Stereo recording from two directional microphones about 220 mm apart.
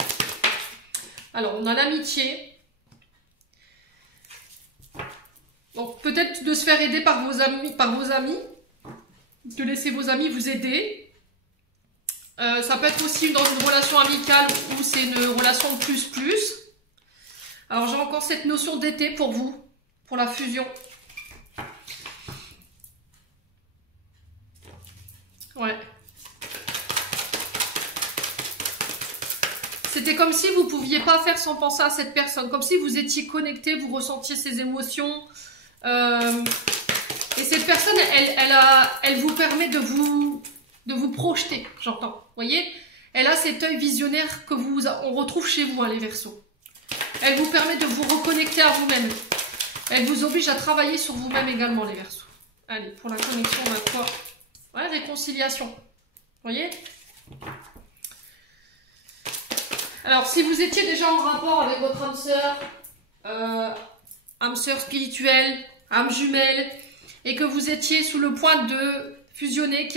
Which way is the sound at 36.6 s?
35° right (ahead or behind).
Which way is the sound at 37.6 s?
50° right (ahead or behind).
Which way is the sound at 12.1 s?
50° right (ahead or behind).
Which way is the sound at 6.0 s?
50° right (ahead or behind).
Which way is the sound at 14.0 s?
50° right (ahead or behind).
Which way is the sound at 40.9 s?
50° right (ahead or behind).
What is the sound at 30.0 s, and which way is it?
A woman's voice, 50° right (ahead or behind).